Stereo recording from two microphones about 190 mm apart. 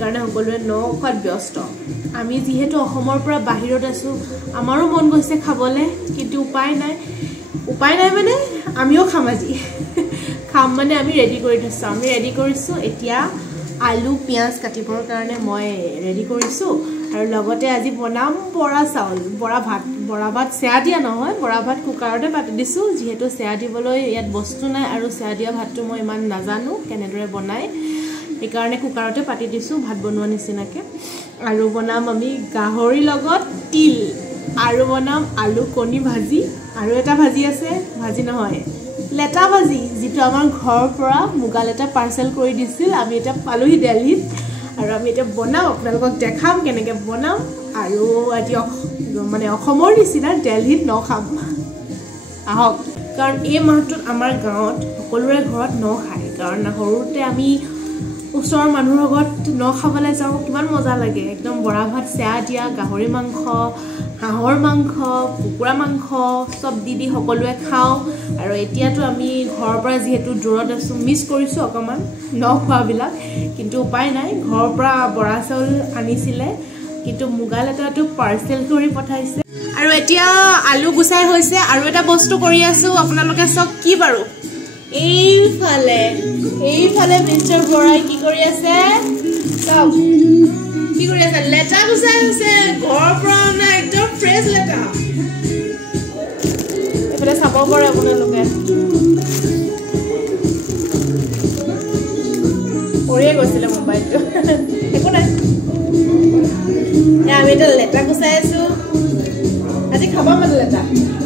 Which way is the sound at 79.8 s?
15° left (ahead or behind).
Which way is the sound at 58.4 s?
5° right (ahead or behind).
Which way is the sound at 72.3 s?
5° right (ahead or behind).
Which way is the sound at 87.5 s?
35° left (ahead or behind).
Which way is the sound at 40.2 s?
Centre (ahead or behind).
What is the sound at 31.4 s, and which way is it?
A woman's voice, 5° left (ahead or behind).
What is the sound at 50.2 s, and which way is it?
A woman's voice, 5° left (ahead or behind).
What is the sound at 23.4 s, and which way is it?
A woman's voice, 5° left (ahead or behind).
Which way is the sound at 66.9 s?
5° right (ahead or behind).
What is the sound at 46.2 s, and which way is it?
A woman's voice, 5° left (ahead or behind).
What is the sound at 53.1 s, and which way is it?
A woman's voice, centre (ahead or behind).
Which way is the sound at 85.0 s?
30° left (ahead or behind).